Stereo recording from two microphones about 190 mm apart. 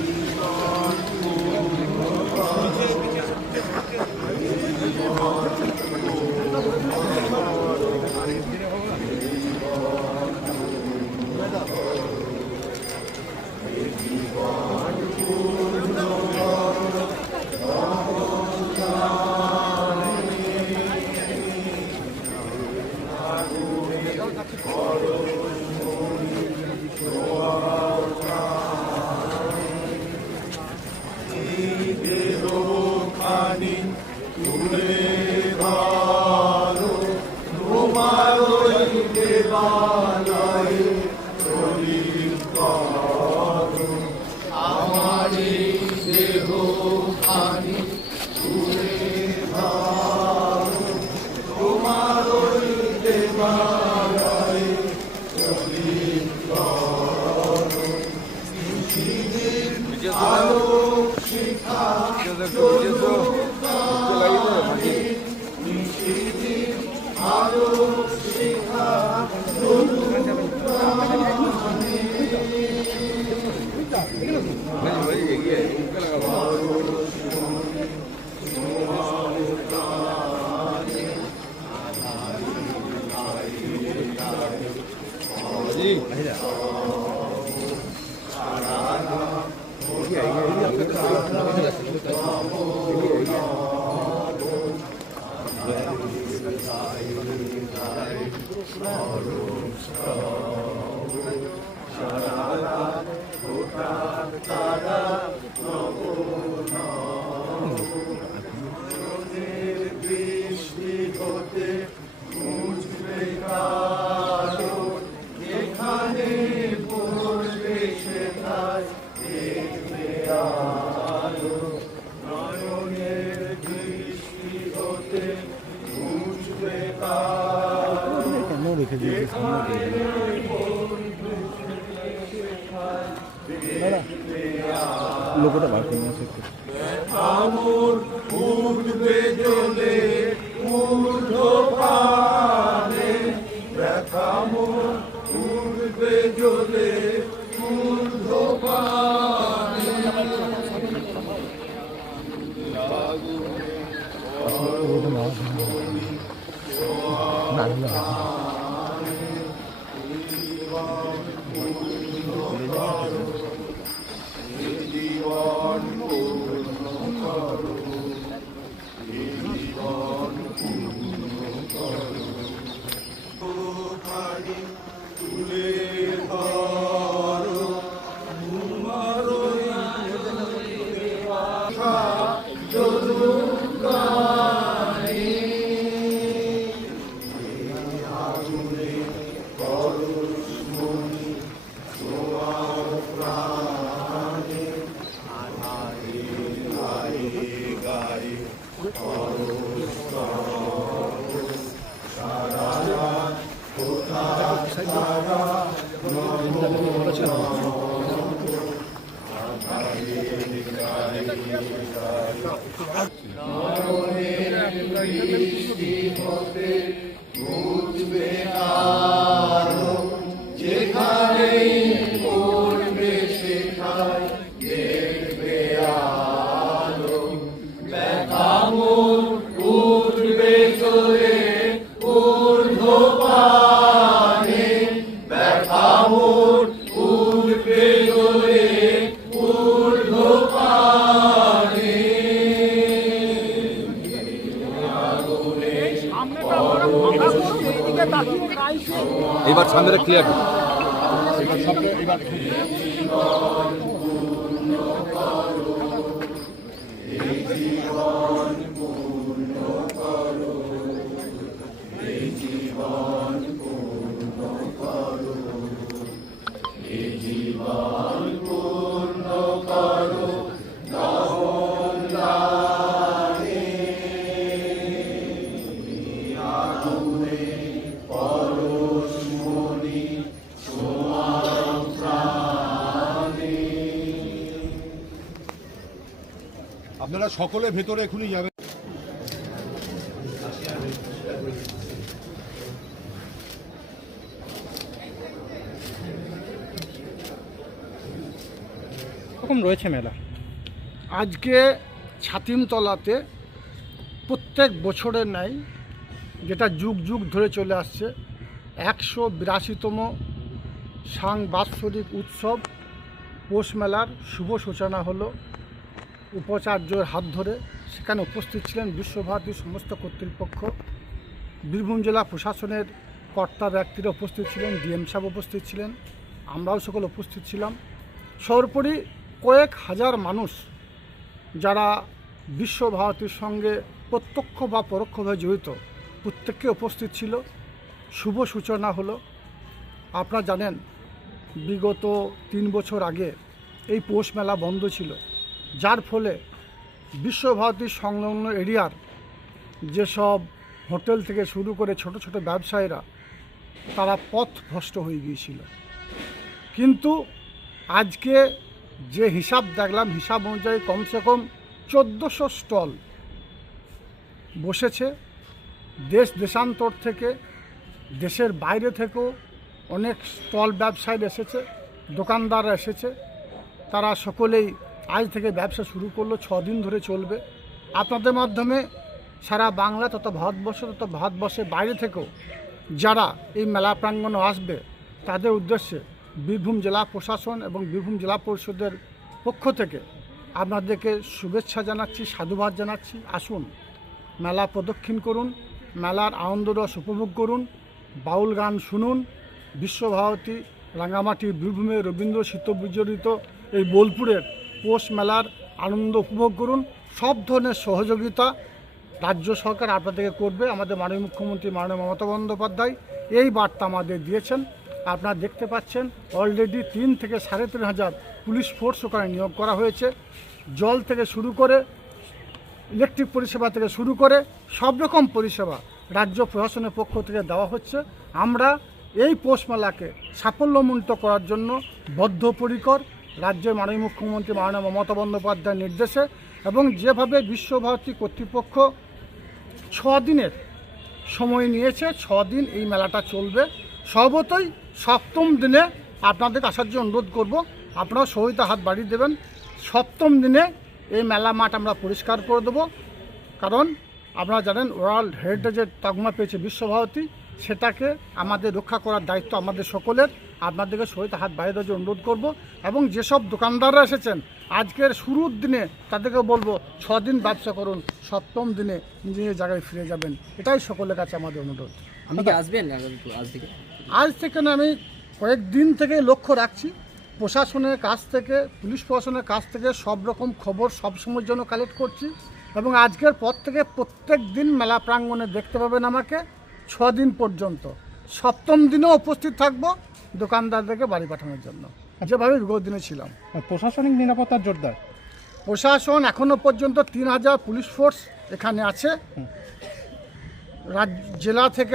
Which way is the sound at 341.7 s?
10° right (ahead or behind).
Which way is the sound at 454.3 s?
5° right (ahead or behind).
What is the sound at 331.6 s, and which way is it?
Speech, 10° right (ahead or behind).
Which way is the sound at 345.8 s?
10° right (ahead or behind).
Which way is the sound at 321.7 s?
5° right (ahead or behind).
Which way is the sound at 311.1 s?
5° right (ahead or behind).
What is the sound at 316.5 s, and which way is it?
Speech, 10° right (ahead or behind).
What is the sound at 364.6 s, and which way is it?
A man's voice, 5° right (ahead or behind).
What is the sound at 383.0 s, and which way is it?
Speech, 5° right (ahead or behind).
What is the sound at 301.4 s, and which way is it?
Speech, 5° right (ahead or behind).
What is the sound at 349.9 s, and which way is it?
Speech, 10° right (ahead or behind).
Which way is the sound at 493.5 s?
45° left (ahead or behind).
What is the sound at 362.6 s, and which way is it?
A man's voice, 5° right (ahead or behind).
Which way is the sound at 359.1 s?
5° right (ahead or behind).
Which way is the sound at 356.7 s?
10° right (ahead or behind).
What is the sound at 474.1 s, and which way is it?
Speech, 10° right (ahead or behind).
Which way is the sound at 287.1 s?
35° right (ahead or behind).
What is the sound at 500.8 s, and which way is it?
Speech, 5° right (ahead or behind).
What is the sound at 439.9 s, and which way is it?
Speech, 10° right (ahead or behind).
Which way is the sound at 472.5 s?
70° right (ahead or behind).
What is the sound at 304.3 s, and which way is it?
Speech, 5° right (ahead or behind).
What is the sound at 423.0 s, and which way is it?
A man's voice, 10° right (ahead or behind).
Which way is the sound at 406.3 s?
10° right (ahead or behind).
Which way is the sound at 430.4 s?
10° right (ahead or behind).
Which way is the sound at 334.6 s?
Centre (ahead or behind).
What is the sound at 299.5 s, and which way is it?
Speech, 40° left (ahead or behind).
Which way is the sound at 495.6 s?
Centre (ahead or behind).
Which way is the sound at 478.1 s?
5° right (ahead or behind).